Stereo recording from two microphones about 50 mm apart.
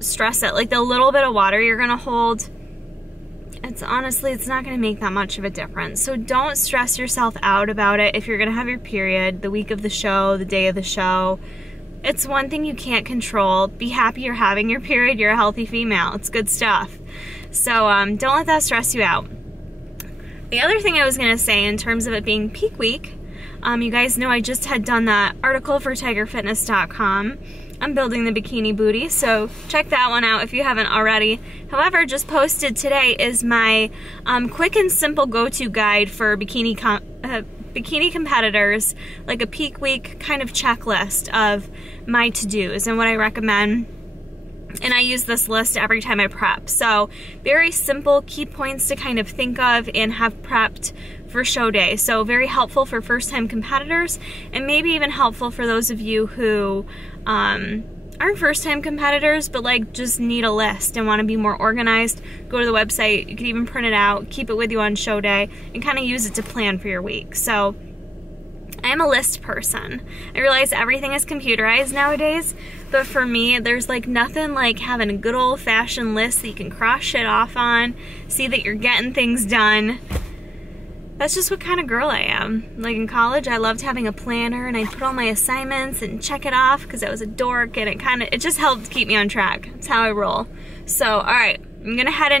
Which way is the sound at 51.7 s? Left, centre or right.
Centre.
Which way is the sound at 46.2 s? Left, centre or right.
Centre.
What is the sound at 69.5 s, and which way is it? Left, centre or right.
Speech, centre.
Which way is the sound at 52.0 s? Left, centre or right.
Centre.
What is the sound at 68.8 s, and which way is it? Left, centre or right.
A woman's voice, centre.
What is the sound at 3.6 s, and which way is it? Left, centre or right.
Speech, centre.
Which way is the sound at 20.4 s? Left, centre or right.
Centre.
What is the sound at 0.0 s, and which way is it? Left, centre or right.
Speech, centre.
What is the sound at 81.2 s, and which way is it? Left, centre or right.
A woman's voice, centre.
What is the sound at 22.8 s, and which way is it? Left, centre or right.
A woman's voice, centre.